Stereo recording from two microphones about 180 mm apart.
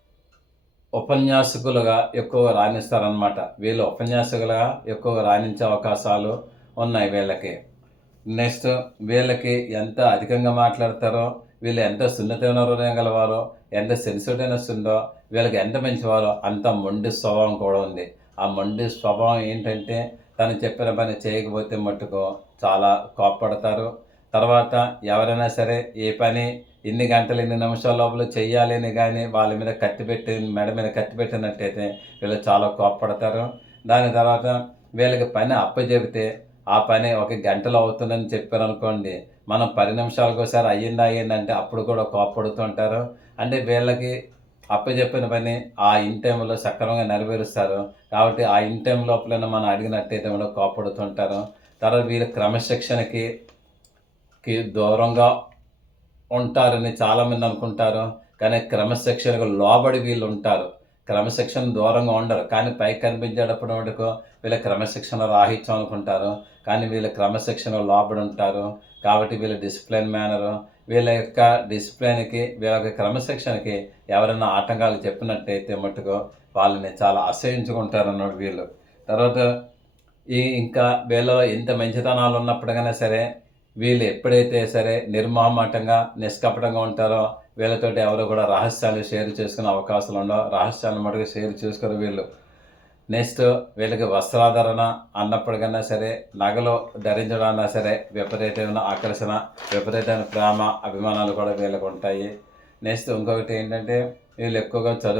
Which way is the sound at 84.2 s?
10° right (ahead or behind).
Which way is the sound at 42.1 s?
10° right (ahead or behind).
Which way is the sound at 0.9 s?
10° right (ahead or behind).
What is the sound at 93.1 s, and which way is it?
Speech, 10° right (ahead or behind).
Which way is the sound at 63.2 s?
10° right (ahead or behind).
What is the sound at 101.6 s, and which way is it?
Speech, 10° right (ahead or behind).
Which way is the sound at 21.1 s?
15° right (ahead or behind).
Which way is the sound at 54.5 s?
10° right (ahead or behind).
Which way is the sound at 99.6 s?
20° left (ahead or behind).